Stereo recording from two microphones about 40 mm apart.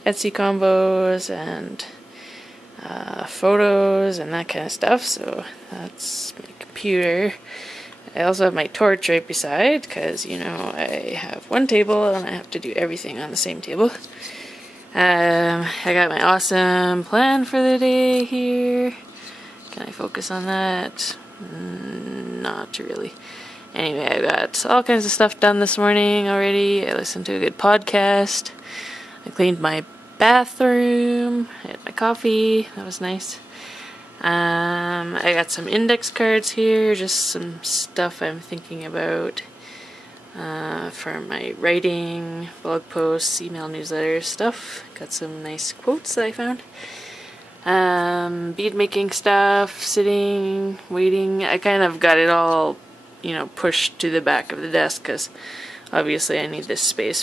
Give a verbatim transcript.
Etsy combos and uh, photos and that kind of stuff. So that's my computer. I also have my torch right beside because, you know, I have one table and I have to do everything on the same table. Um, I got my awesome plan for the day here. Can I focus on that? Mm, not really. Anyway, I got all kinds of stuff done this morning already. I listened to a good podcast. I cleaned my bathroom. I had my coffee. That was nice. Um, I got some index cards here, just some stuff I'm thinking about uh, for my writing, blog posts, email newsletters stuff. Got some nice quotes that I found. Um, bead making stuff, sitting, waiting. I kind of got it all, you know, pushed to the back of the desk because obviously I need this space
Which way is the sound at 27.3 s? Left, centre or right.
Centre.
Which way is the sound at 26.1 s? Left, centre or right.
Centre.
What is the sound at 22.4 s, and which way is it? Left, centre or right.
A woman's voice, centre.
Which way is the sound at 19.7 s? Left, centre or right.
Centre.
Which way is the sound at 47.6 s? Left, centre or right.
Centre.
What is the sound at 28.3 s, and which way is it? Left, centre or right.
Speech, centre.